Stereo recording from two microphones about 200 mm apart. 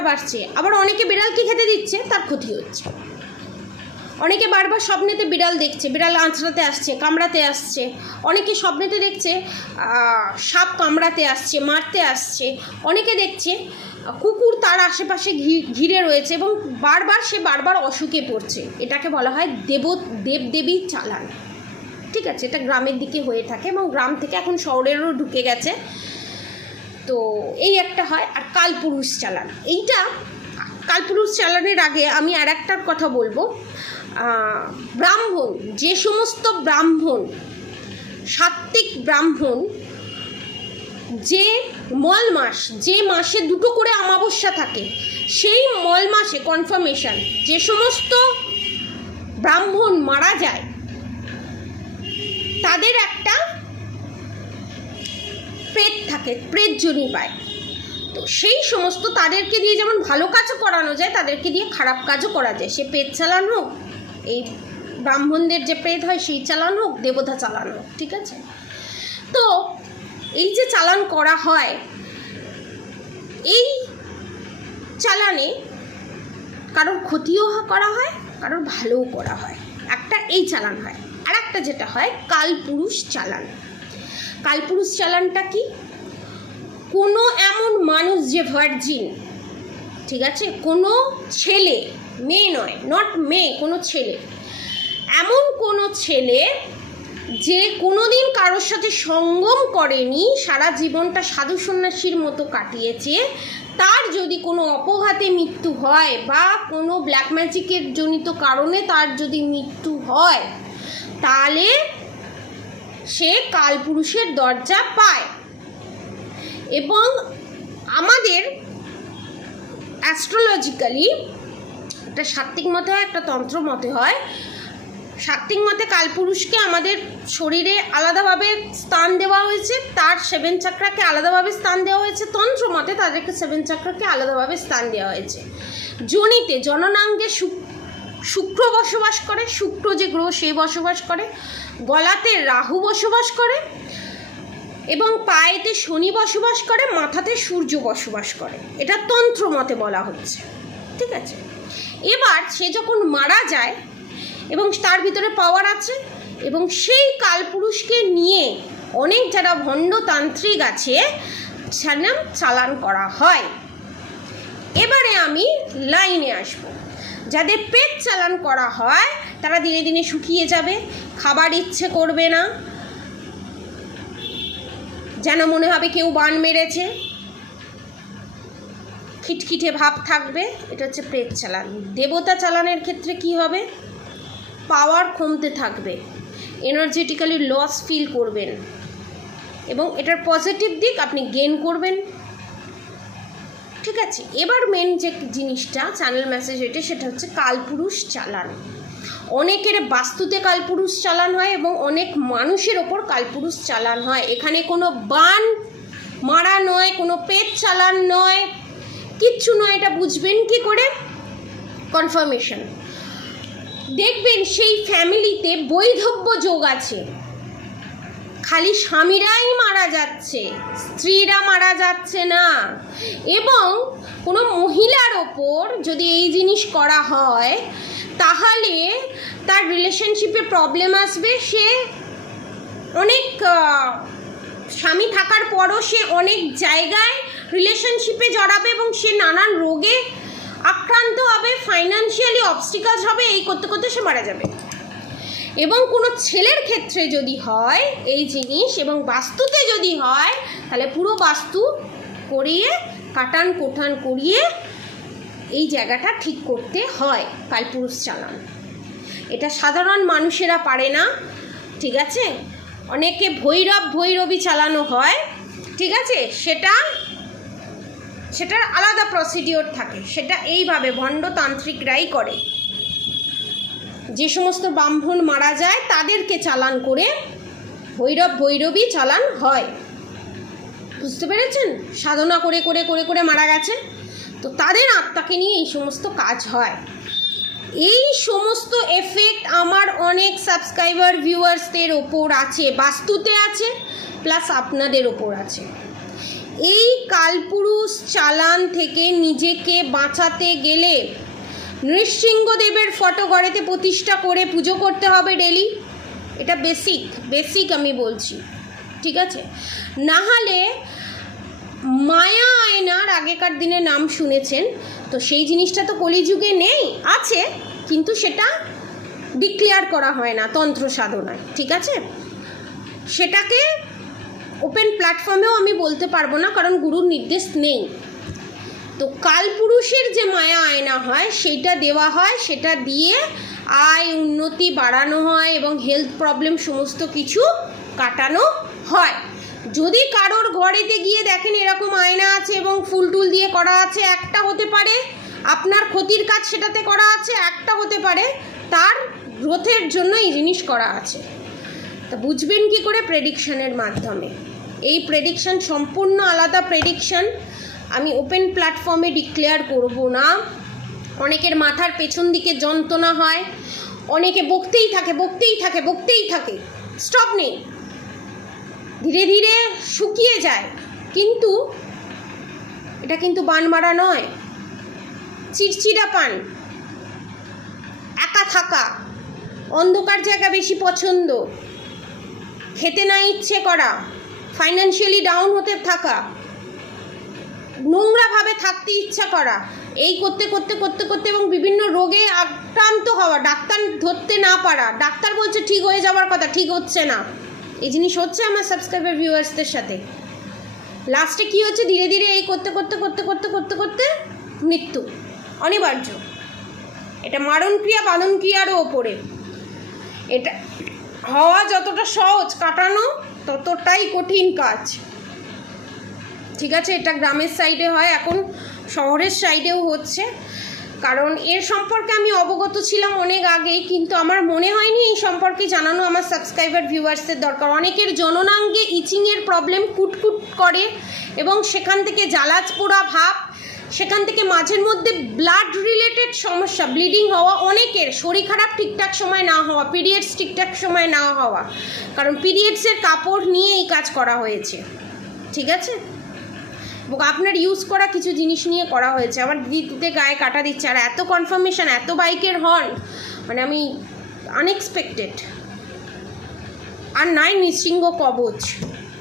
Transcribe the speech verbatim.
বাড়ছে, আবার অনেকে বিড়ালকে খেতে দিচ্ছে, তার ক্ষতি হচ্ছে। অনেকে বারবার স্বপ্নেতে বিড়াল দেখছে, বিড়াল আঁচড়াতে আসছে, কামড়াতে আসছে। অনেকে স্বপ্নেতে দেখছে সাপ কামড়াতে আসছে, মারতে আসছে। অনেকে দেখছে কুকুর তার আশেপাশে ঘিরে রয়েছে এবং বারবার সে বারবার অসুখে পড়ছে। এটাকে বলা হয় দেব দেবদেবীর চালান। ঠিক আছে, এটা গ্রামের দিকে হয়ে থাকে এবং গ্রাম থেকে এখন শহরেরও ঢুকে গেছে। তো এই একটা হয়। আর কালপুরুষ চালান, এইটা কালপুরুষ চালানের আগে আমি আর একটার কথা বলবো। ব্রাহ্মণ, যে সমস্ত ব্রাহ্মণ, সাত্ত্বিক ব্রাহ্মণ, যে মল মাস, যে মাসে দুটো করে অমাবস্যা থাকে, সেই মল মাসে কনফার্মেশন যে সমস্ত ব্রাহ্মণ মারা যায়, তাদের একটা প্রেত থাকে, প্রেতজনি পায়। তো সেই সমস্ত তাদেরকে দিয়ে যেমন ভালো কাজও করানো যায়, তাদেরকে দিয়ে খারাপ কাজও করা যায়। সে প্রেত চালান হোক, এই ব্রাহ্মণদের যে প্রেত হয় সেই চালান হোক, দেবতা চালান হোক। ঠিক আছে, তো এই যে চালান করা হয়, এই চালানে কারোর ক্ষতিও করা হয়, কারোর ভালোও করা হয়। একটা এই চালান হয়। আর একটা যেটা হয় কালপুরুষ চালান। কালপুরুষ চালানটা কি? কোনো এমন মানুষ যে ভার্জিন, ঠিক আছে, কোনো ছেলে, মেয়ে নয়, নট মেয়ে, কোনো ছেলে, এমন কোনো ছেলে যে কোনোদিন কারোর সাথে সঙ্গম করেনি, সারা জীবনটা সাধু সন্ন্যাসীর মতো কাটিয়েছে, তার যদি কোনো অপঘাতে মৃত্যু হয় বা কোনো ব্ল্যাক ম্যাজিকের জনিত কারণে তার যদি মৃত্যু হয়, তাহলে সে কালপুরুষের দরজা পায়। এবং আমাদের অ্যাস্ট্রোলজিক্যালি একটা সাত্ত্বিক মতে হয়, একটা তন্ত্র মতে হয়। সাত্ত্বিক মতে কালপুরুষকে আমাদের শরীরে আলাদাভাবে স্থান দেওয়া হয়েছে, তার সেভেন চাকরাকে আলাদাভাবে স্থান দেওয়া হয়েছে। তন্ত্র মতে তাদেরকে সেভেন চাকরাকে আলাদাভাবে স্থান দেওয়া হয়েছে। যোনিতে, জননাঙ্গে শুক্র বসবাস করে, শুক্র যে গ্রহ সে বসবাস করে। গলাতে রাহু বসবাস করে এবং পায়েতে শনি বসবাস করে, মাথাতে সূর্য বসবাস করে। এটা তন্ত্র মতে বলা হচ্ছে। ঠিক আছে, এবার সে যখন মারা যায় এবং তার ভিতরে পাওয়ার আছে, এবং সেই কালপুরুষকে নিয়ে অনেক যারা ভণ্ডতান্ত্রিক আছে সেরকম চালান করা হয়। এবারে আমি লাইনে আসব। যাদের পেট চালান করা হয় তারা দিনে দিনে শুকিয়ে যাবে, খাবার ইচ্ছে করবে না, যেন মনে হবে কেউ বান মেরেছে, খিটখিটে ভাব থাকবে। এটা হচ্ছে প্রেত চালান। দেবতা চালানের ক্ষেত্রে কি হবে? পাওয়ার কমতে থাকবে, এনার্জেটিক্যালি লস ফিল করবেন, এবং এটার পজিটিভ দিক আপনি গেইন করবেন। ঠিক আছে, এবার মেন যে জিনিসটা চ্যানেল মেসেজ এটা, সেটা হচ্ছে কালপুরুষ চালান। অনেকের বাস্তুতে কালপুরুষ চালান হয় এবং অনেক মানুষের ওপর কালপুরুষ চালান হয়। এখানে কোনো বান মারা নয়, কোনো পেট চালান নয়, কিচ্ছু নয়। এটা বুঝবেন কি করে? কনফার্মেশন দেখবেন সেই ফ্যামিলিতে বৈধব্য যোগ আছে, খালি স্বামীরাই মারা যাচ্ছে, স্ত্রীরা মারা যাচ্ছে না। এবং কোনো মহিলার ওপর যদি এই জিনিস করা হয় তাহলে তার রিলেশনশিপে প্রবলেম আসবে। সে অনেক স্বামী থাকার পরও সে অনেক জায়গায় রিলেশনশিপে জড়াবে এবং সে নানান রোগে আক্রান্ত হবে, ফাইন্যান্সিয়ালি অবস্টিকালস হবে, এই করতে করতে সে মারা যাবে। এবং কোনো ছেলের ক্ষেত্রে যদি হয় এই জিনিস এবং বাস্তুতে যদি হয় তাহলে পুরো বাস্তু করিয়ে কাটান কোটান করিয়ে এই জায়গাটা ঠিক করতে হয় কালপুরুষ চালান। এটা সাধারণ মানুষেরা পারে না, ঠিক আছে। অনেকে ভৈরব ভৈরবী চালানো হয়, ঠিক আছে, সেটা সেটার আলাদা প্রসিডিওর থাকে, সেটা এইভাবে ভণ্ডতান্ত্রিকরাই করে। যে সমস্ত ব্রাহ্মণ মারা যায় তাদেরকে চালান করে ভৈরব ভৈরবী চালান হয়, বুঝতে পেরেছেন? সাধনা করে করে করে করে মারা গেছে, তো তাদের আত্মাকে নিয়ে এই সমস্ত কাজ হয়। এই সমস্ত এফেক্ট আমার অনেক সাবস্ক্রাইবার ভিউয়ার্সদের ওপর আছে, বাস্তুতে আছে, প্লাস আপনাদের ওপর আছে। এই কালপুরুষ চালান থেকে নিজেকে বাঁচাতে গেলে নৃসিংহদেবের ফটো ঘরেতে প্রতিষ্ঠা করে পুজো করতে হবে ডেলি। এটা বেসিক বেসিক আমি বলছি, ঠিক আছে। নাহলে মায়া আয়নার আগেকার দিনে নাম শুনেছেন, তো সেই জিনিসটা তো কলিযুগে নেই, আছে, কিন্তু সেটা ডিক্লেয়ার করা হয় না তন্ত্র সাধনায়, ঠিক আছে। সেটাকে ওপেন প্ল্যাটফর্মেও আমি বলতে পারবো না, কারণ গুরুর নির্দেশ নেই। তো কালপুরুষের যে মায়া আয়না হয় সেটা দেওয়া হয়, সেটা দিয়ে আয় উন্নতি বাড়ানো হয় এবং হেলথ প্রবলেম সমস্ত কিছু কাটানো হয়। যদি কারোর ঘরেতে গিয়ে দেখেন এরকম আয়না আছে এবং ফুল টুল দিয়ে করা আছে, একটা হতে পারে আপনার ক্ষতির কাজ সেটাতে করা আছে, একটা হতে পারে তার গ্রোথের জন্য এই জিনিস করা আছে। তা বুঝবেন কি করে? প্রেডিকশনের মাধ্যমে। এই প্রেডিকশন সম্পূর্ণ আলাদা প্রেডিকশন, আমি ওপেন প্ল্যাটফর্মে ডিক্লেয়ার করব না। অনেকের মাথার পেছন দিকে যন্ত্রণা হয়, অনেকে বকতেই থাকে বকতেই থাকে বকতেই থাকে, স্টপ নেই, ধীরে ধীরে শুকিয়ে যায়। কিন্তু এটা কিন্তু বান মারা নয়, চিড়চিড়া পান, একা থাকা, অন্ধকার জায়গা বেশি পছন্দ, খেতে না ইচ্ছে করা, ফাইন্যান্সিয়ালি ডাউন হতে থাকা, নোংরাভাবে থাকতে ইচ্ছা করা, এই করতে করতে করতে করতে এবং বিভিন্ন রোগে আক্রান্ত হওয়া, ডাক্তার ধরতে না পারা, ডাক্তার বলছে ঠিক হয়ে যাওয়ার কথা, ঠিক হচ্ছে না। এই জিনিস হচ্ছে আমার সাবস্ক্রাইবার ভিউয়ার্সদের সাথে। লাস্টে কী হচ্ছে? ধীরে ধীরে এই করতে করতে করতে করতে করতে করতে মৃত্যু অনিবার্য। এটা মারণক্রিয়া বাদনক্রিয়ারও ওপরে। এটা হওয়া যতটা সহজ, কাটানো ততটাই কঠিন কাজ, ঠিক আছে। এটা গ্রামের সাইডে হয়, এখন শহরের সাইডেও হচ্ছে। কারণ এর সম্পর্কে আমি অবগত ছিলাম অনেক আগেই, কিন্তু আমার মনে হয়নি এই সম্পর্কে জানানো আমার সাবস্ক্রাইবার ভিউয়ার্সদের দরকার। অনেকের জননাঙ্গে ইচিংয়ের প্রবলেম, কুটকুট করে এবং সেখান থেকে জ্বালাজ পোড়া ভাব, সেখান থেকে মাঝের মধ্যে ব্লাড রিলেটেড সমস্যা, ব্লিডিং হওয়া, অনেকের শরীর খারাপ ঠিকঠাক সময় না হওয়া, পিরিয়ডস ঠিকঠাক সময় না হওয়া, কারণ পিরিয়ডসের কাপড় নিয়ে এই কাজ করা হয়েছে, ঠিক আছে। এবং আপনার ইউজ করা কিছু জিনিস নিয়ে করা হয়েছে। আমার দিদিতে গায়ে কাটা দিচ্ছে, আর এত কনফার্মেশন, এত বাইকের হর্ন, মানে আমি আনএক্সপেক্টেড। আর নাই নৃসিংহ কবচ।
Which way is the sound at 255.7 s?
15° right (ahead or behind).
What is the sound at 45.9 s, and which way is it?
A woman's voice, 20° right (ahead or behind).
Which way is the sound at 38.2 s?
15° right (ahead or behind).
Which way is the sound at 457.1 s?
15° right (ahead or behind).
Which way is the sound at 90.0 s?
15° right (ahead or behind).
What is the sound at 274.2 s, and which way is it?
A woman's voice, 20° right (ahead or behind).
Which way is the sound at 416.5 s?
15° right (ahead or behind).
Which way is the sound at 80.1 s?
15° right (ahead or behind).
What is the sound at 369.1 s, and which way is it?
A woman's voice, 15° right (ahead or behind).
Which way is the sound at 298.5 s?
20° right (ahead or behind).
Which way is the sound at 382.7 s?
15° right (ahead or behind).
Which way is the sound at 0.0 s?
15° right (ahead or behind).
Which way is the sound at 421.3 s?
15° right (ahead or behind).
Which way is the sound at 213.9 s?
20° right (ahead or behind).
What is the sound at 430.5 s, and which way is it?
A woman's voice, 15° right (ahead or behind).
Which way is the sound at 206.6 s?
20° right (ahead or behind).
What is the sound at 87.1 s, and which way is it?
A woman's voice, 20° right (ahead or behind).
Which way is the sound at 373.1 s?
15° right (ahead or behind).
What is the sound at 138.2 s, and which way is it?
A woman's voice, 15° right (ahead or behind).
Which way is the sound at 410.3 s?
15° right (ahead or behind).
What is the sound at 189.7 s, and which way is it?
A woman's voice, 15° right (ahead or behind).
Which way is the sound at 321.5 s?
15° right (ahead or behind).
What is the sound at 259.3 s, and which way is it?
A woman's voice, 15° right (ahead or behind).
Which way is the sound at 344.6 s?
20° right (ahead or behind).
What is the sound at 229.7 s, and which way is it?
A woman's voice, 20° right (ahead or behind).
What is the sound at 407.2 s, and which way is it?
A woman's voice, 10° right (ahead or behind).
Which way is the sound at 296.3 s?
15° right (ahead or behind).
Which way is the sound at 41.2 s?
15° right (ahead or behind).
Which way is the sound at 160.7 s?
15° right (ahead or behind).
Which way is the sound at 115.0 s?
20° right (ahead or behind).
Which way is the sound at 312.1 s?
20° right (ahead or behind).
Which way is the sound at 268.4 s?
10° right (ahead or behind).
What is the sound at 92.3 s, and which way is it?
A woman's voice, 15° right (ahead or behind).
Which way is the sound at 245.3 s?
15° right (ahead or behind).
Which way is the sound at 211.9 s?
20° right (ahead or behind).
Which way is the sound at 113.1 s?
20° right (ahead or behind).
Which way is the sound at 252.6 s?
15° right (ahead or behind).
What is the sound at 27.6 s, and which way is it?
A woman's voice, 15° right (ahead or behind).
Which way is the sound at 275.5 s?
20° right (ahead or behind).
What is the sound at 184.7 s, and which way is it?
A woman's voice, 15° right (ahead or behind).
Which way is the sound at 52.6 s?
20° right (ahead or behind).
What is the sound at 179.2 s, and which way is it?
A woman's voice, 15° right (ahead or behind).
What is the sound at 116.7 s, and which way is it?
A woman's voice, 20° right (ahead or behind).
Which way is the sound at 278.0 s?
20° right (ahead or behind).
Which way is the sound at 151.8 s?
15° right (ahead or behind).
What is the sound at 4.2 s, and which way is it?
A woman's voice, 15° right (ahead or behind).